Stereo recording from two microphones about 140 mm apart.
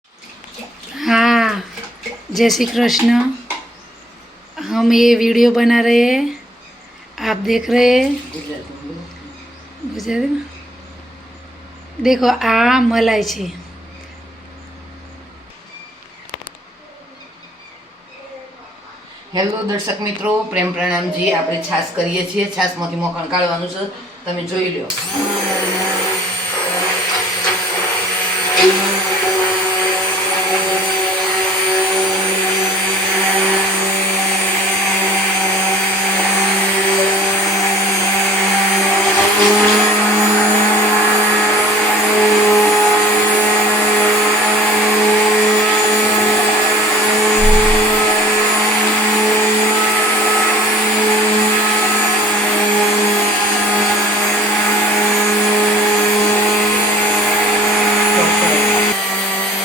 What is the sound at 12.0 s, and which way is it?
A woman's voice, centre (ahead or behind).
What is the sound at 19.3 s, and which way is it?
Speech, 25° right (ahead or behind).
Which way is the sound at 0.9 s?
Centre (ahead or behind).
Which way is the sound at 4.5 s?
5° right (ahead or behind).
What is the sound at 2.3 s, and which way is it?
A woman's voice, centre (ahead or behind).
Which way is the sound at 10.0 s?
5° right (ahead or behind).